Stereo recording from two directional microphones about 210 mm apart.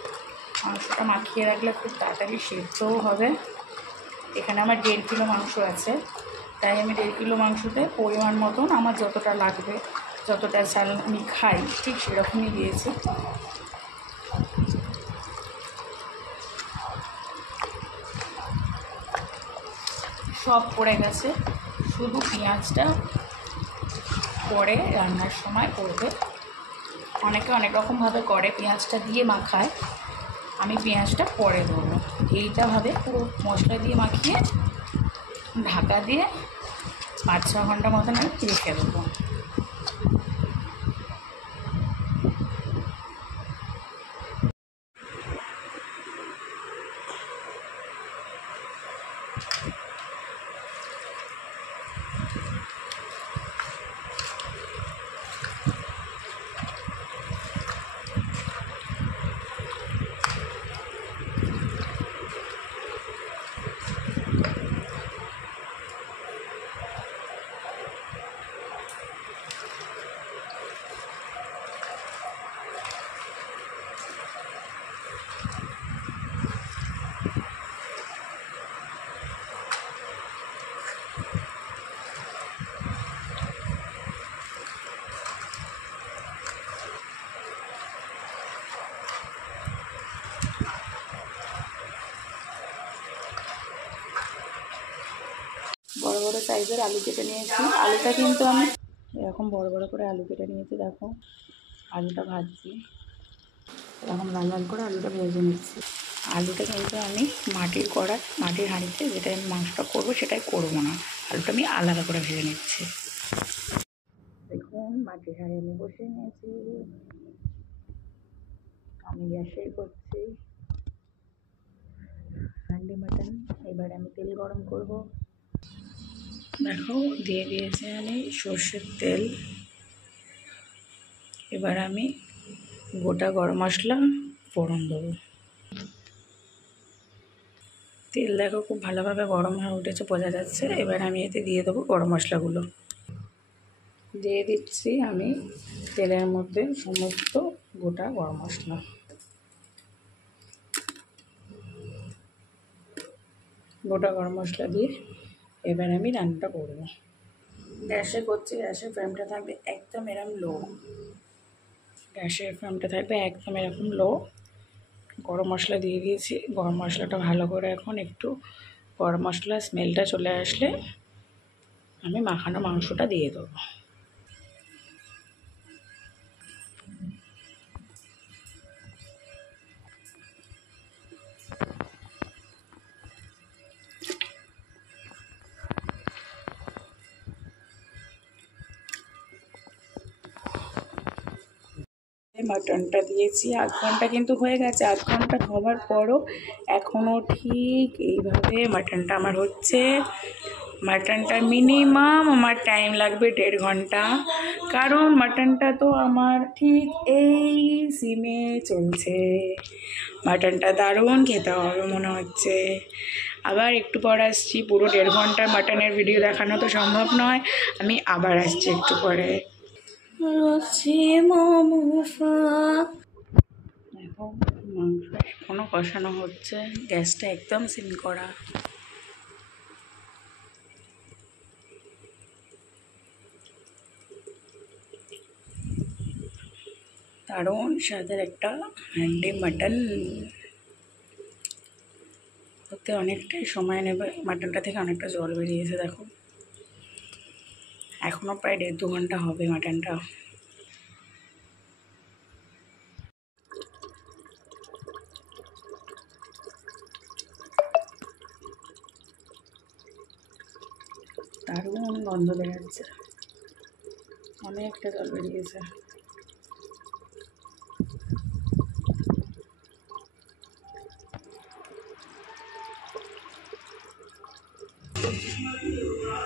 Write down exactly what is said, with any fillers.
মাংসটা মাখিয়ে রাখলে খুব তাড়াতাড়ি সেদ্ধও হবে। এখানে আমার দেড় কিলো মাংস আছে, তাই আমি দেড় কিলো মাংসতে পরিমাণ মতন আমার যতটা লাগবে, যতটা চাল আমি খাই ঠিক সেরকমই দিয়েছি। সব পড়ে গেছে, শুধু পেঁয়াজটা পরে রান্নার সময় করবে। অনেকে অনেক রকমভাবে করে, পেঁয়াজটা দিয়ে মাখায়, আমি পেঁয়াজটা পরে দেবো। এইটাভাবে পুরো মশলা দিয়ে মাখিয়ে ঢাকা দিয়ে পাঁচ ছ ঘন্টা মতন আমি রেখে দেবো। বড় বড় সাইজের আলু কেটে নিয়েছি। আলুটা কিন্তু আমি এরকম বড় বড় করে আলু কেটে নিয়েছি। দেখো আলুটা ভাজছি, এরকম লাল লাল করে আলুটা ভেজে নিচ্ছি। আলুটা কিন্তু আমি মাটির কড়া মাটির হাঁড়িতে যেটা আমি মাংসটা করবো সেটাই করবো না, আলুটা আমি আলাদা করে ভেজে নিচ্ছি। দেখুন মাটির হাঁড়ি আমি বসে নিয়েছি, আমি গ্যাসে করছি হান্ডি মাটন। এবারে আমি তেল গরম করব। দেখো দিয়ে দিয়েছি আমি সর্ষের তেল। এবার আমি গোটা গরম মশলা ফোড়ন দেবো। তেল দেখো খুব ভালোভাবে গরম হয়ে উঠেছে, বোঝা যাচ্ছে। এবার আমি এতে দিয়ে দেবো গরম মশলাগুলো। দিয়ে দিচ্ছি আমি তেলের মধ্যে সমস্ত গোটা গরম মশলা। গোটা গরম মশলা দিয়ে এবার আমি রান্নাটা করব। গ্যাসে করছি, গ্যাসের ফ্লেমটা থাকবে একদম এরকম লো। গ্যাসের ফ্লেমটা থাকবে একদম এরকম লো। গরম মশলা দিয়ে দিয়েছি। গরম মশলাটা ভালো করে এখন একটু গরম মশলার স্মেলটা চলে আসলে আমি মাখানো মাংসটা দিয়ে দেবো। মাটনটা দিয়েছি, আধ ঘন্টা কিন্তু হয়ে গেছে। আধ ঘন্টা হওয়ার পরও এখনও ঠিক এইভাবে মাটনটা আমার হচ্ছে। মাটনটা মিনিমাম আমার টাইম লাগবে দেড় ঘন্টা, কারণ মাটনটা তো আমার ঠিক এই সিমে চলছে। মাটনটা দারুণ খেতে হবে মনে হচ্ছে। আবার একটু পর আসছি। পুরো দেড় ঘন্টার মাটনের ভিডিও দেখানো তো সম্ভব নয়, আমি আবার আসছি একটু পরে। দেখো মাংস এখনো কষানো হচ্ছে, গ্যাসটা একদম সিম করা। দারুণ স্বাদের একটা হান্ডি মাটন করতে অনেকটাই সময় নেবে। মাটনটা থেকে অনেকটা জল বেরিয়েছে দেখো। এখনও প্রায় দেড় দু ঘন্টা হবে মাটনটা। দারুণ গন্ধ বেরোচ্ছে, অনেকটা জল বেরিয়েছে।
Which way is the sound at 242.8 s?
5° right (ahead or behind).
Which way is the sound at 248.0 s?
5° right (ahead or behind).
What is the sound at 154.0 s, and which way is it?
Speech, 15° left (ahead or behind).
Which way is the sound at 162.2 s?
Centre (ahead or behind).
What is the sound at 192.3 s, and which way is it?
A woman's voice, centre (ahead or behind).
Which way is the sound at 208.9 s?
5° right (ahead or behind).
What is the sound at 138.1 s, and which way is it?
Speech, centre (ahead or behind).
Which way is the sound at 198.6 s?
Centre (ahead or behind).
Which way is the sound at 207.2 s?
20° right (ahead or behind).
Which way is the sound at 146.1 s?
15° left (ahead or behind).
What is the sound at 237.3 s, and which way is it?
Speech, 5° right (ahead or behind).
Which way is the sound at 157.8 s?
10° right (ahead or behind).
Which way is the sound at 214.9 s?
5° left (ahead or behind).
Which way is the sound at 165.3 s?
5° left (ahead or behind).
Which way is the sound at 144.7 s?
15° left (ahead or behind).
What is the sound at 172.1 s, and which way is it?
Speech, 5° left (ahead or behind).